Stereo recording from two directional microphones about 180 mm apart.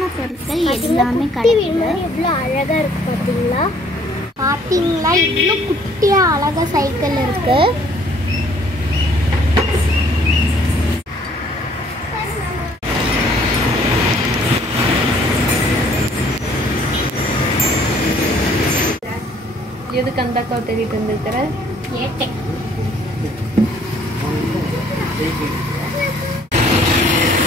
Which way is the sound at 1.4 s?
Centre (ahead or behind).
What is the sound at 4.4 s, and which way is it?
A child's voice, 20° right (ahead or behind).